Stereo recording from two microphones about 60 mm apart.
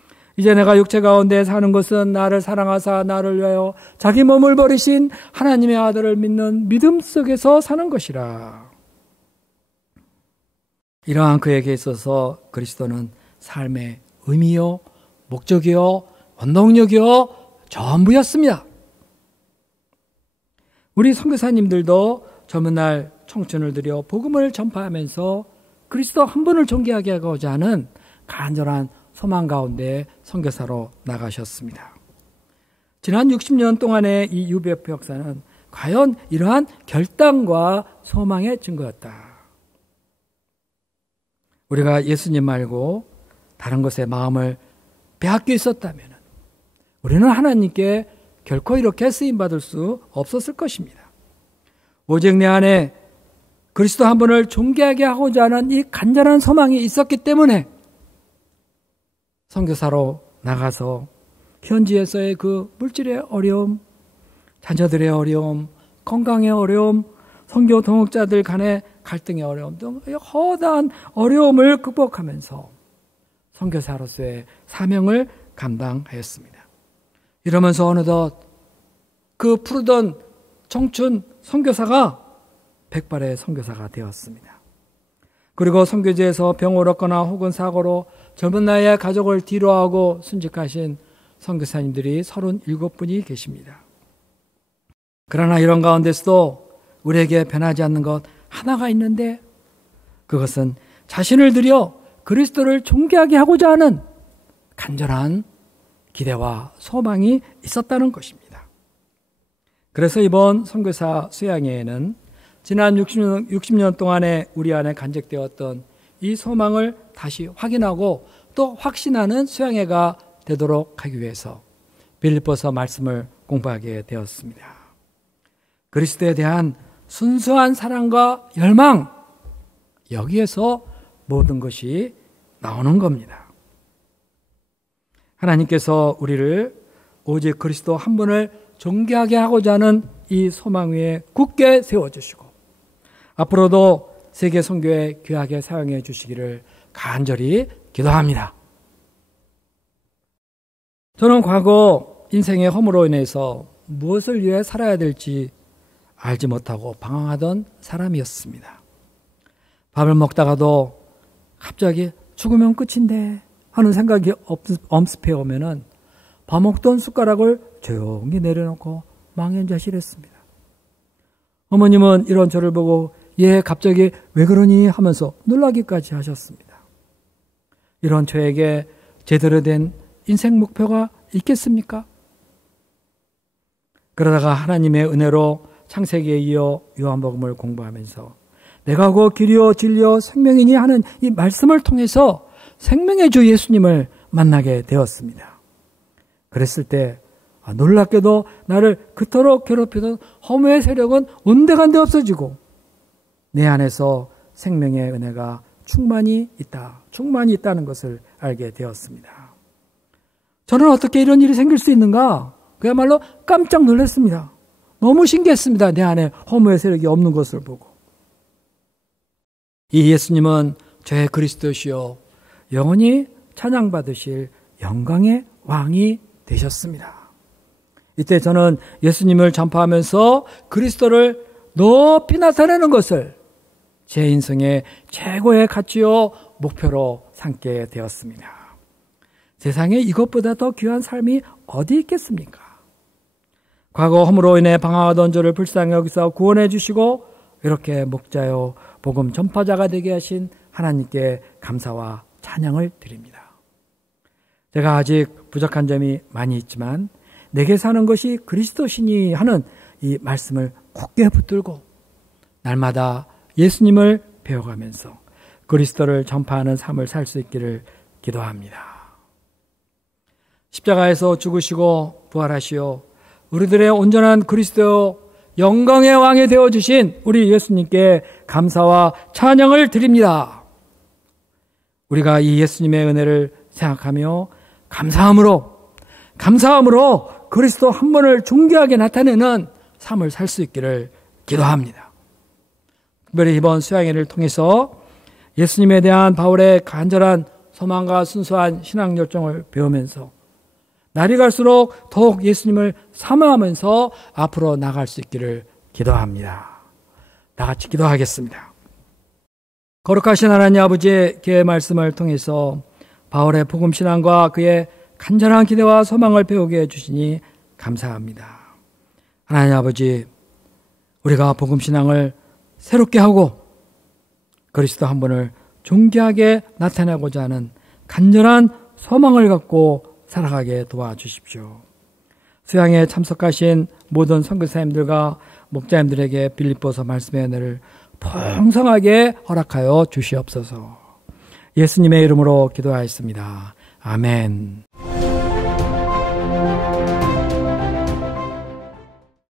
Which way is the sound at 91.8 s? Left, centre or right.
Centre.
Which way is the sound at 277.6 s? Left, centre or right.
Right.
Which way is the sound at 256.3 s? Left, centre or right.
Right.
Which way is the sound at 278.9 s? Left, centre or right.
Right.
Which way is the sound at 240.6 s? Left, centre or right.
Right.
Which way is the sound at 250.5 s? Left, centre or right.
Right.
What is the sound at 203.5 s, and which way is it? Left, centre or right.
Speech, right.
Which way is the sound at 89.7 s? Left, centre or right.
Centre.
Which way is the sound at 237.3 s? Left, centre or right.
Right.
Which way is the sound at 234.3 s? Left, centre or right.
Centre.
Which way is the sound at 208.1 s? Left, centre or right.
Right.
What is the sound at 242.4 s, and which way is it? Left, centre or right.
Whispering, right.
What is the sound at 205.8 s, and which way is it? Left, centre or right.
Speech, right.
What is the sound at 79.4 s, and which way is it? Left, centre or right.
A man's voice, centre.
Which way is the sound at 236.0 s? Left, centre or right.
Centre.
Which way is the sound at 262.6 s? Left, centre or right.
Centre.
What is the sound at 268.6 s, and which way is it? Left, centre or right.
Whispering, centre.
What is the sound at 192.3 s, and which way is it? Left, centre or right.
Speech, centre.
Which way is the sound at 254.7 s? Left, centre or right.
Right.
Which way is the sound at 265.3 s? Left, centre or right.
Centre.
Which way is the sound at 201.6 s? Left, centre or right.
Right.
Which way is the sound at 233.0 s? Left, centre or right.
Left.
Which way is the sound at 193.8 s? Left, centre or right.
Right.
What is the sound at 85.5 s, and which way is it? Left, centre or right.
A man's voice, centre.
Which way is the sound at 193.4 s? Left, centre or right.
Centre.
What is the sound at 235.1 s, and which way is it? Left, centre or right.
Speech, right.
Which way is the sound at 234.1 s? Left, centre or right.
Left.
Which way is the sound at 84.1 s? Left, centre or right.
Right.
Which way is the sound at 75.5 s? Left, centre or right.
Centre.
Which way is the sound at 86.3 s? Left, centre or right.
Centre.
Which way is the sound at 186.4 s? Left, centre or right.
Right.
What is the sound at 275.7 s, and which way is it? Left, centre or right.
Speech, right.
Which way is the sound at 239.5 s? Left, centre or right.
Centre.